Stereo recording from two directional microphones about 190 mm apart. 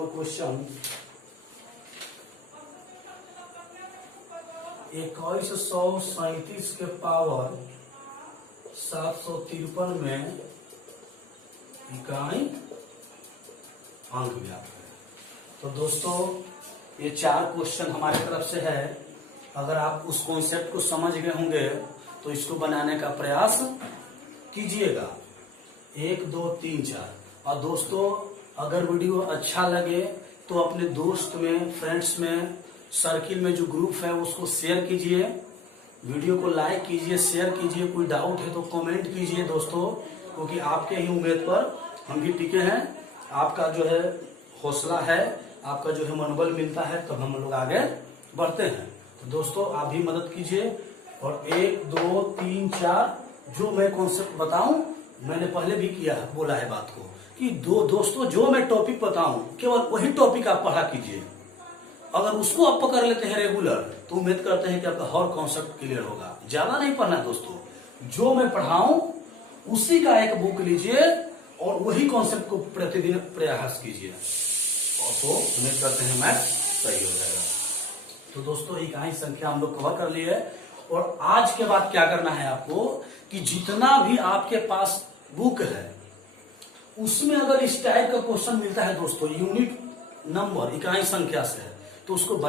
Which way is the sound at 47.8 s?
10° right (ahead or behind).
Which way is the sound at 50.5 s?
5° right (ahead or behind).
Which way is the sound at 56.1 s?
Centre (ahead or behind).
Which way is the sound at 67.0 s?
5° right (ahead or behind).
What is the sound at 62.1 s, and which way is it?
Speech, centre (ahead or behind).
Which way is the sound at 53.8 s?
15° right (ahead or behind).